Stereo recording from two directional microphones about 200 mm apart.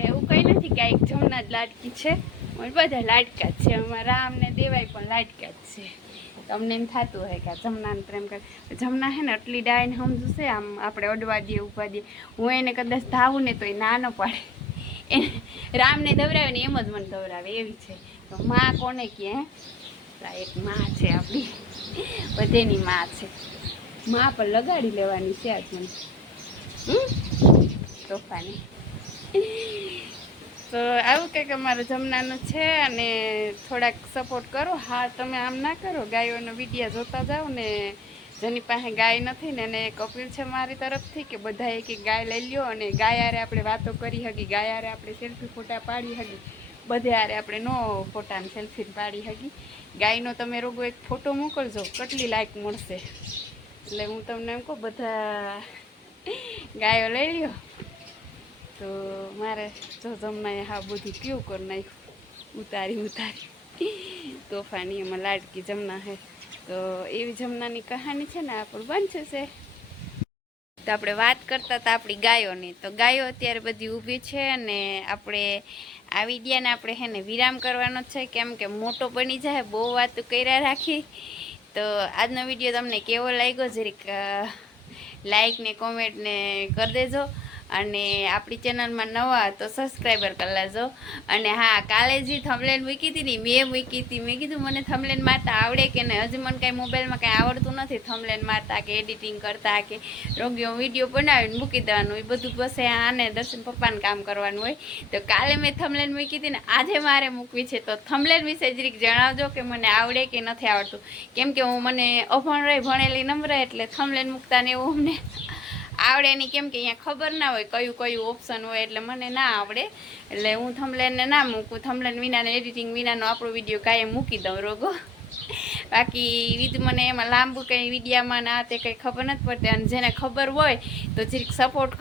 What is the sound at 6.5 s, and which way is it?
A woman's voice, 20° left (ahead or behind).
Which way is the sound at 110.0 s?
5° right (ahead or behind).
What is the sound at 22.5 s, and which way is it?
Speech, 5° right (ahead or behind).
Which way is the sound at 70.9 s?
5° right (ahead or behind).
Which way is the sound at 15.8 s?
Centre (ahead or behind).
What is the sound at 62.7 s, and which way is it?
Speech, centre (ahead or behind).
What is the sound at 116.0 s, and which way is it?
Speech, centre (ahead or behind).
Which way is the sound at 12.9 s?
10° left (ahead or behind).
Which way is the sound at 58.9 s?
10° left (ahead or behind).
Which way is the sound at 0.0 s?
10° left (ahead or behind).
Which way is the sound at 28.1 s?
Centre (ahead or behind).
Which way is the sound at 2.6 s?
Centre (ahead or behind).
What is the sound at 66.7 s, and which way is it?
Speech, 10° left (ahead or behind).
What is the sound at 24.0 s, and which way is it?
Speech, 35° left (ahead or behind).